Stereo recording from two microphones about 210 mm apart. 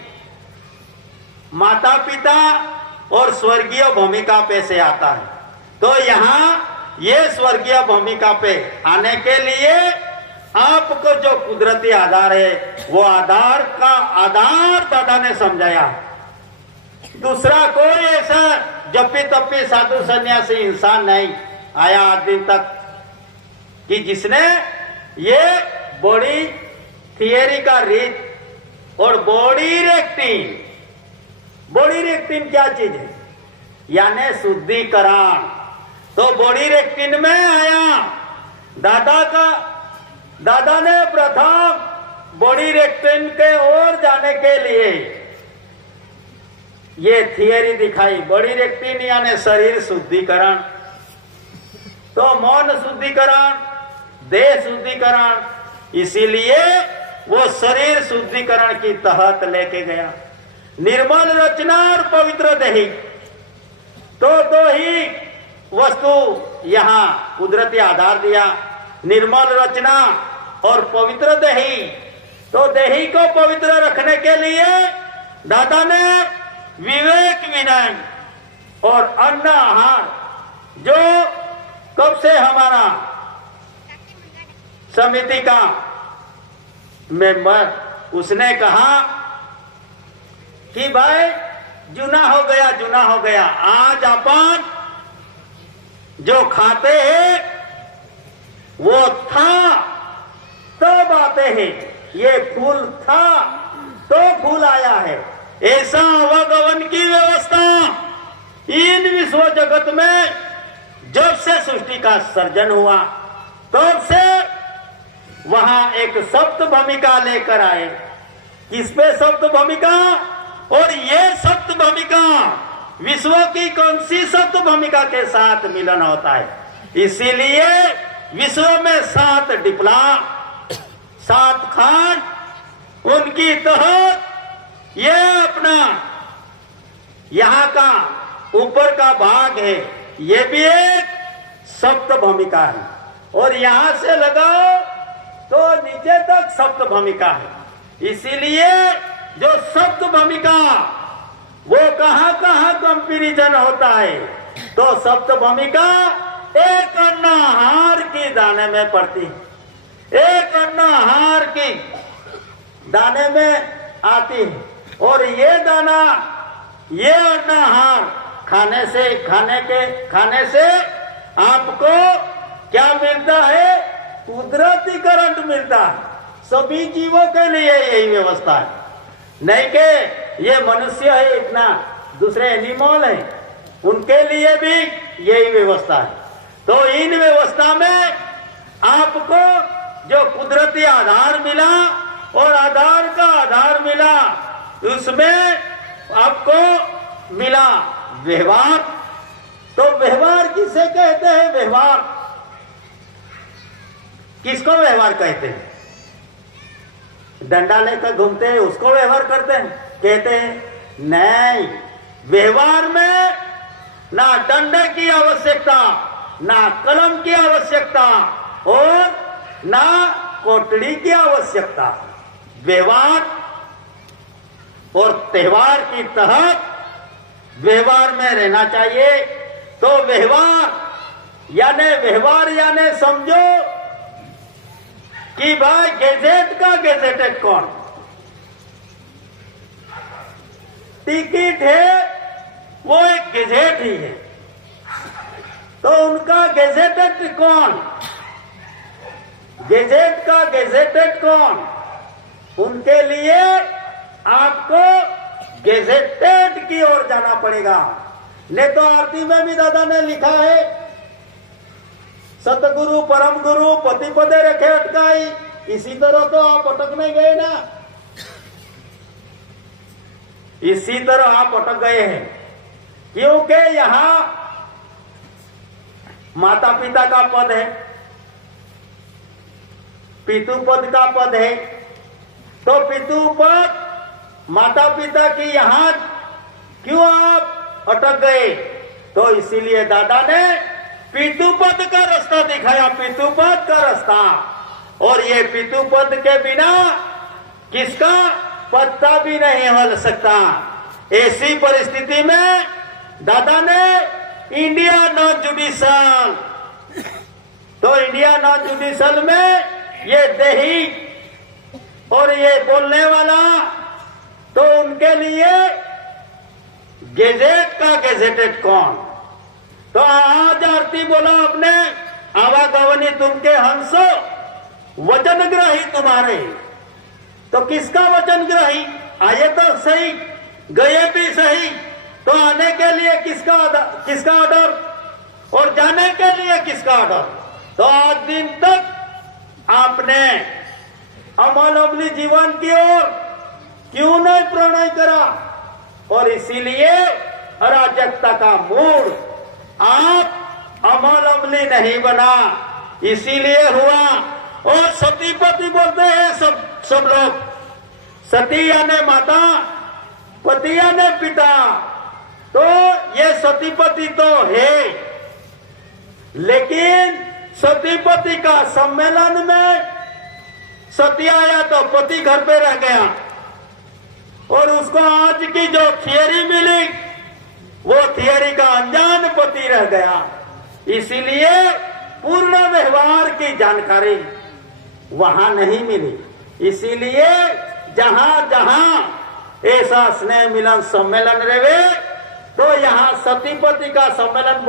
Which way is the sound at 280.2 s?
35° right (ahead or behind).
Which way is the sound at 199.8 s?
35° right (ahead or behind).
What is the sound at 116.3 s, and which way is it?
A man's voice, 35° right (ahead or behind).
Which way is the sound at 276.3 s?
40° right (ahead or behind).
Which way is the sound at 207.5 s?
35° right (ahead or behind).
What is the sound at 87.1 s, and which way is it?
A man's voice, 40° right (ahead or behind).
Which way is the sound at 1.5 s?
35° right (ahead or behind).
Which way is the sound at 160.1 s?
35° right (ahead or behind).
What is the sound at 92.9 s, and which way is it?
A man's voice, 35° right (ahead or behind).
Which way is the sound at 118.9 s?
35° right (ahead or behind).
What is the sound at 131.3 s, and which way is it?
A man's voice, 35° right (ahead or behind).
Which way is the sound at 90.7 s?
35° right (ahead or behind).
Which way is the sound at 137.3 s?
35° right (ahead or behind).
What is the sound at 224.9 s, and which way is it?
A man's voice, 35° right (ahead or behind).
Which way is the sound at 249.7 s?
35° right (ahead or behind).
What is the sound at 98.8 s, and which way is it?
A man's voice, 35° right (ahead or behind).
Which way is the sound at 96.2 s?
35° right (ahead or behind).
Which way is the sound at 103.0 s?
35° right (ahead or behind).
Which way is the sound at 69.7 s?
35° right (ahead or behind).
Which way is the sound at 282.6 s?
35° right (ahead or behind).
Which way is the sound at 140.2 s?
35° right (ahead or behind).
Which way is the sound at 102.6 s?
55° right (ahead or behind).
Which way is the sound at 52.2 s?
35° right (ahead or behind).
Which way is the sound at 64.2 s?
35° right (ahead or behind).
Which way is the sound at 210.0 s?
35° right (ahead or behind).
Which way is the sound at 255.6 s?
35° right (ahead or behind).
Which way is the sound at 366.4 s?
35° right (ahead or behind).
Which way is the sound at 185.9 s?
35° right (ahead or behind).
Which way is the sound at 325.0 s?
35° right (ahead or behind).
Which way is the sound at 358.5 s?
35° right (ahead or behind).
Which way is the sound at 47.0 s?
35° right (ahead or behind).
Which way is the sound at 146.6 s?
35° right (ahead or behind).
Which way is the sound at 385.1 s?
40° right (ahead or behind).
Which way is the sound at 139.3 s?
35° right (ahead or behind).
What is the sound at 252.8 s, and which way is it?
A man's voice, 35° right (ahead or behind).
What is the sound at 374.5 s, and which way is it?
A man's voice, 35° right (ahead or behind).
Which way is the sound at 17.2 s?
35° right (ahead or behind).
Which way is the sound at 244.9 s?
20° left (ahead or behind).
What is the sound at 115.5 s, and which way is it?
A man's voice, 35° right (ahead or behind).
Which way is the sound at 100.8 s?
40° right (ahead or behind).